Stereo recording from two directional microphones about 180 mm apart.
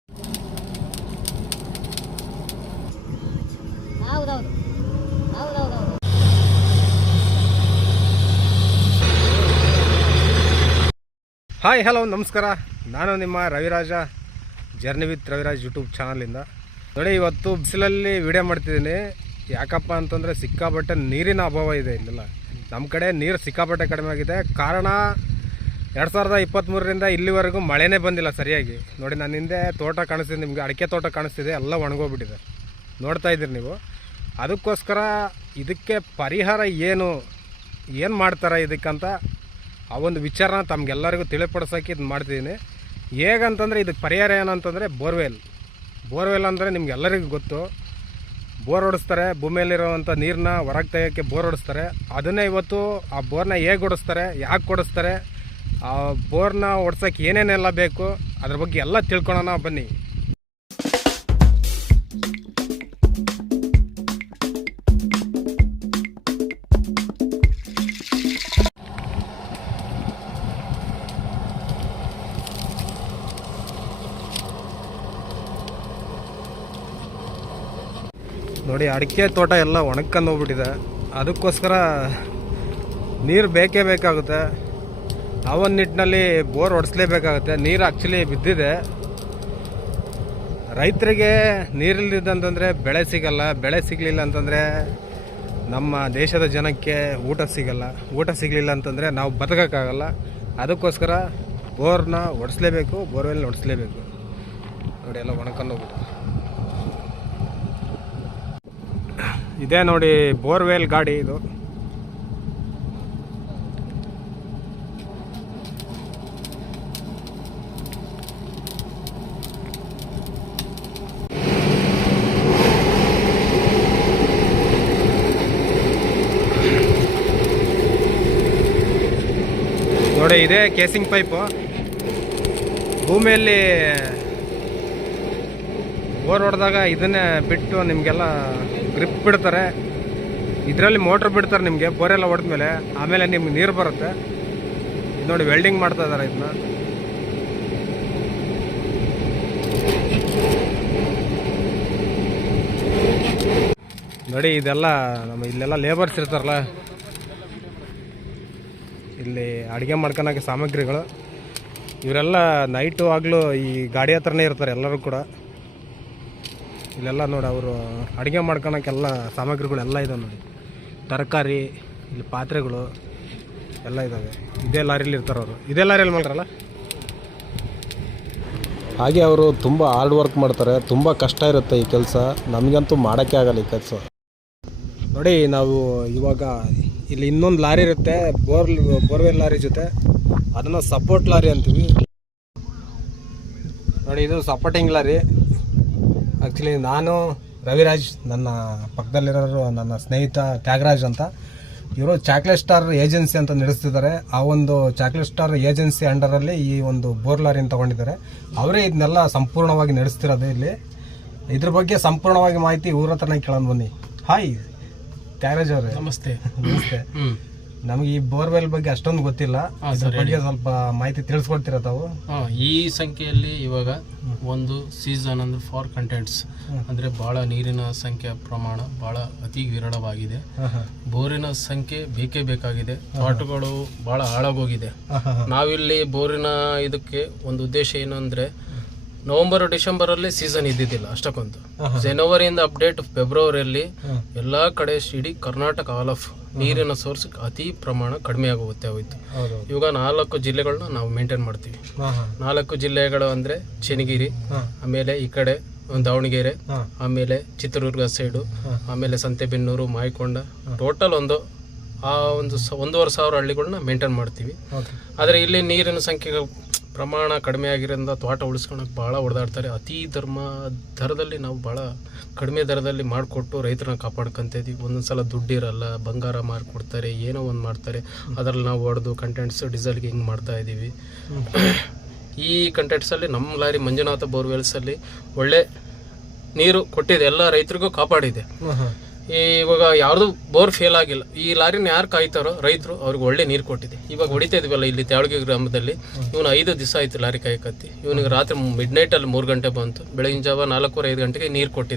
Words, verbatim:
ಹೌದೌದು ಹೌದೌದು hi hello ನಮಸ್ಕಾರ. ನಾನು ನಿಮ್ಮ Raviraja journey with Raviraj YouTube ಚಾನಲಿಂದ. ನೋಡಿ, ಇವತ್ತು ಬಿಸಿಲಲ್ಲಿ ವಿಡಿಯೋ ಮಾಡ್ತಿದ್ದೀನಿ. ಯಾಕಪ್ಪ ಅಂತಂದರೆ ಸಿಕ್ಕಾಪಟ್ಟೆ ನೀರಿನ ಅಭಾವ ಇದೆ ಇಲ್ಲೆಲ್ಲ. ನಮ್ಮ ಕಡೆ ನೀರು ಸಿಕ್ಕಾಪಟ್ಟೆ ಕಡಿಮೆ ಆಗಿದೆ. ಕಾರಣ ಎರಡು ಸಾವಿರದ ಇಪ್ಪತ್ತ್ಮೂರರಿಂದ ಇಲ್ಲಿವರೆಗೂ ಮಳೆನೇ ಬಂದಿಲ್ಲ ಸರಿಯಾಗಿ. ನೋಡಿ, ನನ್ನ ಹಿಂದೆ ತೋಟ ಕಾಣಿಸ್ತಿದೆ ನಿಮಗೆ, ಅಡಿಕೆ ತೋಟ ಕಾಣಿಸ್ತಿದೆ, ಎಲ್ಲ ಒಣಗೋಗ್ಬಿಟ್ಟಿದೆ, ನೋಡ್ತಾ ಇದ್ದೀರಿ ನೀವು. ಅದಕ್ಕೋಸ್ಕರ ಇದಕ್ಕೆ ಪರಿಹಾರ ಏನು ಏನು ಮಾಡ್ತಾರೆ ಇದಕ್ಕಂತ ಆ ಒಂದು ವಿಚಾರನ ತಮಗೆಲ್ಲರಿಗೂ ತಿಳಿಪಡಿಸೋಕೆ ಇದು ಮಾಡ್ತಿದ್ದೀನಿ. ಹೇಗಂತಂದರೆ ಇದಕ್ಕೆ ಪರಿಹಾರ ಏನಂತಂದರೆ ಬೋರ್ವೆಲ್. ಬೋರ್ವೆಲ್ ಅಂದರೆ ನಿಮ್ಗೆಲ್ಲರಿಗೂ ಗೊತ್ತು. ಬೋರ್ ಹೊಡಿಸ್ತಾರೆ, ಭೂಮಿಯಲ್ಲಿರುವಂಥ ನೀರನ್ನ ಹೊರಗೆ ತೆಗೋಕ್ಕೆ ಬೋರ್ ಹೊಡಿಸ್ತಾರೆ. ಅದನ್ನೇ ಇವತ್ತು ಆ ಬೋರ್ನ ಹೇಗೆ ಹೊಡಿಸ್ತಾರೆ, ಯಾಕೆ ಹೊಡಿಸ್ತಾರೆ, ಆ ಬೋರ್ನ ಹೊಡ್ಸೋಕ್ಕೆ ಏನೇನೆಲ್ಲ ಬೇಕು ಅದ್ರ ಬಗ್ಗೆ ಎಲ್ಲ ತಿಳ್ಕೊಳ್ಳೋಣ ಬನ್ನಿ. ನೋಡಿ, ಅಡಿಕೆ ತೋಟ ಎಲ್ಲ ಒಣಗ್ಕೊಂಡು ಹೋಗ್ಬಿಟ್ಟಿದೆ. ಅದಕ್ಕೋಸ್ಕರ ನೀರು ಬೇಕೇ ಬೇಕಾಗುತ್ತೆ. ಆ ಒಂದು ನಿಟ್ಟಿನಲ್ಲಿ ಬೋರ್ ಹೊಡಿಸ್ಲೇಬೇಕಾಗುತ್ತೆ. ನೀರು ಆ್ಯಕ್ಚುಲಿ ಬಿದ್ದಿದೆ. ರೈತರಿಗೆ ನೀರಿಲ್ಲದಂತಂದರೆ ಬೆಳೆ ಸಿಗಲ್ಲ. ಬೆಳೆ ಸಿಗಲಿಲ್ಲ ಅಂತಂದರೆ ನಮ್ಮ ದೇಶದ ಜನಕ್ಕೆ ಊಟ ಸಿಗಲ್ಲ. ಊಟ ಸಿಗಲಿಲ್ಲ ಅಂತಂದರೆ ನಾವು ಬದುಕೋಕ್ಕಾಗಲ್ಲ. ಅದಕ್ಕೋಸ್ಕರ ಬೋರ್ನ ಹೊಡಿಸ್ಲೇಬೇಕು, ಬೋರ್ವೆಲ್ ಹೊಡಿಸ್ಲೇಬೇಕು. ನೋಡಿ, ಎಲ್ಲ ಒಣಗ್ಕೊಂಡು ಹೋಗ್ಬಿಟ್ಟು ಇದೇ ನೋಡಿ ಬೋರ್ವೆಲ್ ಗಾಡಿ ಇದು. ನೋಡಿ, ಇದೇ ಕೇಸಿಂಗ್ ಪೈಪು. ಭೂಮಿಯಲ್ಲಿ ಬೋರ್ ಹೊಡೆದಾಗ ಇದನ್ನೇ ಬಿಟ್ಟು ನಿಮಗೆಲ್ಲ ಗ್ರಿಪ್ ಬಿಡ್ತಾರೆ. ಇದರಲ್ಲಿ ಮೋಟ್ರ್ ಬಿಡ್ತಾರೆ ನಿಮಗೆ ಬೋರೆಲ್ಲ ಹೊಡೆದ್ಮೇಲೆ. ಆಮೇಲೆ ನಿಮ್ಗೆ ನೀರು ಬರುತ್ತೆ. ಇದು ನೋಡಿ, ವೆಲ್ಡಿಂಗ್ ಮಾಡ್ತಾ ಇದ್ದಾರೆ ಇದನ್ನ. ನೋಡಿ, ಇದೆಲ್ಲ ನಮ್ಮ ಇಲ್ಲೆಲ್ಲ ಲೇಬರ್ಸ್ ಇರ್ತಾರಲ್ಲ, ಇಲ್ಲಿ ಅಡುಗೆ ಮಾಡ್ಕೊಳಕ್ಕೆ ಸಾಮಗ್ರಿಗಳು. ಇವರೆಲ್ಲ ನೈಟು ಆಗಲೂ ಈ ಗಾಡಿ ಹತ್ರನೇ ಇರ್ತಾರೆ ಎಲ್ಲರೂ ಕೂಡ. ಇಲ್ಲೆಲ್ಲ ನೋಡಿ ಅವರು ಅಡುಗೆ ಮಾಡ್ಕೊಳಕ್ಕೆಲ್ಲ ಸಾಮಗ್ರಿಗಳೆಲ್ಲ ಇದಾವೆ ನೋಡಿ. ತರಕಾರಿ, ಇಲ್ಲಿ ಪಾತ್ರೆಗಳು ಎಲ್ಲ ಇದ್ದಾವೆ. ಇದೇ ಲಾರಿಲಿ ಇರ್ತಾರೆ ಅವರು. ಇದೇ ಲಾರಿಯಲ್ಲಿ ಮಾಡ್ರಲ್ಲ. ಹಾಗೆ ಅವರು ತುಂಬ ಹಾರ್ಡ್ ವರ್ಕ್ ಮಾಡ್ತಾರೆ. ತುಂಬ ಕಷ್ಟ ಇರುತ್ತೆ ಈ ಕೆಲಸ. ನಮಗಂತೂ ಮಾಡೋಕ್ಕೆ ಆಗಲ್ಲ ಈ ಕೆಲಸ. ನೋಡಿ, ನಾವು ಇವಾಗ ಇಲ್ಲಿ ಇನ್ನೊಂದು ಲಾರಿ ಇರುತ್ತೆ, ಬೋರ್ ಬೋರ್ವೆಲ್ ಲಾರಿ ಜೊತೆ. ಅದನ್ನು ಸಪೋರ್ಟ್ ಲಾರಿ ಅಂತೀವಿ ನೋಡಿ. ಇದು ಸಪೋರ್ಟಿಂಗ್ ಲಾರಿ. ಆ್ಯಕ್ಚುಲಿ ನಾನು ರವಿರಾಜ್, ನನ್ನ ಪಕ್ಕದಲ್ಲಿರೋರು ನನ್ನ ಸ್ನೇಹಿತ ತ್ಯಾಗರಾಜ್ ಅಂತ. ಇವರು ಚಾಕ್ಲೇಟ್ ಸ್ಟಾರ್ ಏಜೆನ್ಸಿ ಅಂತ ನಡೆಸ್ತಿದ್ದಾರೆ. ಆ ಒಂದು ಚಾಕ್ಲೇಟ್ ಸ್ಟಾರ್ ಏಜೆನ್ಸಿ ಅಂಡರಲ್ಲಿ ಈ ಒಂದು ಬೋರ್ ಲಾರಿನ ತೊಗೊಂಡಿದ್ದಾರೆ. ಅವರೇ ಇದನ್ನೆಲ್ಲ ಸಂಪೂರ್ಣವಾಗಿ ನಡೆಸ್ತಿರೋದು ಇಲ್ಲಿ. ಇದ್ರ ಬಗ್ಗೆ ಸಂಪೂರ್ಣವಾಗಿ ಮಾಹಿತಿ ಊರ ಹತ್ರನೇ ಕೇಳೋಣ ಬನ್ನಿ. ಹಾಯ್ ತ್ಯಾಗರಾಜ್ ಅವರೇ. ನಮಸ್ತೆ. ನಮಸ್ತೆ. ನಮಗೆ ಈ ಬೋರ್ವೆಲ್ ಬಗ್ಗೆ ಅಷ್ಟೊಂದು ಗೊತ್ತಿಲ್ಲ. ಅದ್ರ ಬಗ್ಗೆ ಸ್ವಲ್ಪ ಮಾಹಿತಿ ತಿಳಿಸ್ಕೊಡ್ತೀರಾ ತಾವು? ಈ ಸಂಖ್ಯೆಯಲ್ಲಿ ಇವಾಗ ಒಂದು ಸೀಸನ್ ಅಂದ್ರೆ ಫಾರ್ ಕಂಟೆಂಟ್ಸ್ ಅಂದ್ರೆ ಬಹಳ ನೀರಿನ ಸಂಖ್ಯೆ ಪ್ರಮಾಣ ಬಹಳ ಅತಿ ವಿರಳವಾಗಿದೆ. ಬೋರಿನ ಸಂಖ್ಯೆ ಬೇಕೇ ಬೇಕಾಗಿದೆ. ತೋಟಗಳು ಬಹಳ ಹಾಳಾಗೋಗಿದೆ. ನಾವಿಲ್ಲಿ ಬೋರಿನ ಇದಕ್ಕೆ ಒಂದು ಉದ್ದೇಶ ಏನು ಅಂದ್ರೆ, ನವೆಂಬರ್ ಡಿಸೆಂಬರ್ ಅಲ್ಲಿ ಸೀಸನ್ ಇದ್ದಿದ್ದಿಲ್ಲ ಅಷ್ಟಕ್ಕೊಂದು. ಜನವರಿಯಿಂದ ಅಪ್ಡೇಟ್ ಫೆಬ್ರವರಿಯಲ್ಲಿ ಎಲ್ಲಾ ಕಡೆ ಇಡೀ ಕರ್ನಾಟಕ ಆಲ್ ಆಫ್ ನೀರಿನ ಸೋರ್ಸ್ ಅತಿ ಪ್ರಮಾಣ ಕಡಿಮೆ ಆಗೋಗುತ್ತೆ ಹೋಯ್ತು. ಇವಾಗ ನಾಲ್ಕು ಜಿಲ್ಲೆಗಳನ್ನ ನಾವು ಮೇಂಟೈನ್ ಮಾಡ್ತೀವಿ. ನಾಲ್ಕು ಜಿಲ್ಲೆಗಳು ಅಂದ್ರೆ ಚೆನ್ನಗಿರಿ, ಆಮೇಲೆ ಈ ಕಡೆ ದಾವಣಗೆರೆ, ಆಮೇಲೆ ಚಿತ್ರದುರ್ಗ ಸೈಡು, ಆಮೇಲೆ ಸಂತೆಬೆನ್ನೂರು, ಮಾಯಕೊಂಡ, ಟೋಟಲ್ ಒಂದು ಆ ಒಂದು ಒಂದೂವರೆ ಸಾವಿರ ಹಳ್ಳಿಗಳನ್ನ ಮೇಂಟೈನ್ ಮಾಡ್ತೀವಿ. ಆದ್ರೆ ಇಲ್ಲಿ ನೀರಿನ ಸಂಖ್ಯೆ ಪ್ರಮಾಣ ಕಡಿಮೆ ಆಗಿರೋದ್ರಿಂದ ತೋಟ ಉಳಿಸ್ಕೊಳಕ್ಕೆ ಭಾಳ ಹೊಡೆದಾಡ್ತಾರೆ. ಅತಿ ಧರ್ಮ ದರದಲ್ಲಿ ನಾವು ಭಾಳ ಕಡಿಮೆ ದರದಲ್ಲಿ ಮಾಡಿಕೊಟ್ಟು ರೈತರನ್ನ ಕಾಪಾಡ್ಕೊತ ಇದೀವಿ. ಒಂದೊಂದು ಸಲ ದುಡ್ಡಿರಲ್ಲ, ಬಂಗಾರ ಮಾರ್ಕೊಡ್ತಾರೆ, ಏನೋ ಒಂದು ಮಾಡ್ತಾರೆ. ಅದರಲ್ಲಿ ನಾವು ಹೊಡೆದು ಕಂಟೆಂಟ್ಸ್ ಡೀಸೆಲ್ಗೆ ಹಿಂಗೆ ಮಾಡ್ತಾ ಇದ್ದೀವಿ. ಈ ಕಂಟೆಂಟ್ಸಲ್ಲಿ ನಮ್ಮ ಲಾರಿ ಮಂಜುನಾಥ ಬೋರ್ವೆಲ್ಸಲ್ಲಿ ಒಳ್ಳೆ ನೀರು ಕೊಟ್ಟಿದೆ, ಎಲ್ಲ ರೈತರಿಗೂ ಕಾಪಾಡಿದೆ. ಇವಾಗ ಯಾರ್ದು ಬೋರ್ ಫೇಲ್ ಆಗಿಲ್ಲ. ಈ ಲಾರಿನ ಯಾರು ಕಾಯ್ತಾರೋ ರೈತರು ಅವ್ರಿಗೆ ಒಳ್ಳೆ ನೀರು ಕೊಟ್ಟಿದೆ. ಇವಾಗ ಹೊಡಿತಾ ಇದ್ವಲ್ಲ ಇಲ್ಲಿ ತ್ಯಾವಳಗಿ ಗ್ರಾಮದಲ್ಲಿ, ಇವನು ಐದು ದಿವಸ ಆಯ್ತು ಲಾರಿ ಕಾಯ್ಕತ್ತಿ. ಇವನಿಗೆ ರಾತ್ರಿ ಮಿಡ್ ನೈಟ್ ಅಲ್ಲಿ ಮೂರು ಗಂಟೆ ಬಂತು, ಬೆಳಗಿನ ಜಾವ ನಾಲ್ಕೂವರೆ ಐದು ಗಂಟೆಗೆ ನೀರು ಕೊಟ್ಟಿದೆ.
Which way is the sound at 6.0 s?
40° left (ahead or behind).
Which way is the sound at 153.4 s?
70° left (ahead or behind).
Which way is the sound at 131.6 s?
55° left (ahead or behind).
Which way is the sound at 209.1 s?
15° right (ahead or behind).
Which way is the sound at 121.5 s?
45° left (ahead or behind).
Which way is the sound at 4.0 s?
25° left (ahead or behind).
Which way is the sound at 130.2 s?
5° left (ahead or behind).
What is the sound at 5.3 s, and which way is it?
Vehicle, 20° left (ahead or behind).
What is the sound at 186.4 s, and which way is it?
Speech, centre (ahead or behind).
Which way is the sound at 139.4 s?
10° left (ahead or behind).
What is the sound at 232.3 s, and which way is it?
Speech, 15° left (ahead or behind).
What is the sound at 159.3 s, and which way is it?
Speech, 5° left (ahead or behind).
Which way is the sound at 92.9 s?
10° left (ahead or behind).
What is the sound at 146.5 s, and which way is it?
Vehicle, 75° left (ahead or behind).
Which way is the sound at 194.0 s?
5° right (ahead or behind).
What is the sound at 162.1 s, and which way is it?
Speech, 10° left (ahead or behind).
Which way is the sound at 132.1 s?
35° left (ahead or behind).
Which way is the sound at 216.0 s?
25° left (ahead or behind).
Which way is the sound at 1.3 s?
10° left (ahead or behind).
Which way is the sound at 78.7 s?
10° left (ahead or behind).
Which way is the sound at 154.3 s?
5° left (ahead or behind).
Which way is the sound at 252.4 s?
15° left (ahead or behind).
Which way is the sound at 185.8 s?
10° right (ahead or behind).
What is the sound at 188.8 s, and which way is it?
Speech, 10° right (ahead or behind).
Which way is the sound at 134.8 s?
65° left (ahead or behind).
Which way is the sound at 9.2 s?
10° left (ahead or behind).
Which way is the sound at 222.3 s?
25° left (ahead or behind).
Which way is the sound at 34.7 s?
5° left (ahead or behind).